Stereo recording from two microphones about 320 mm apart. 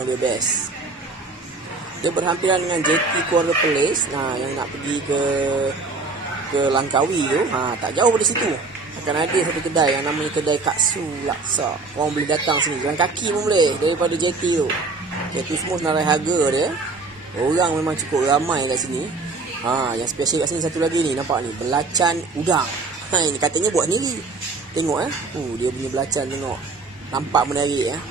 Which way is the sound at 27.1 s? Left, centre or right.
Centre.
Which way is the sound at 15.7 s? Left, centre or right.
Centre.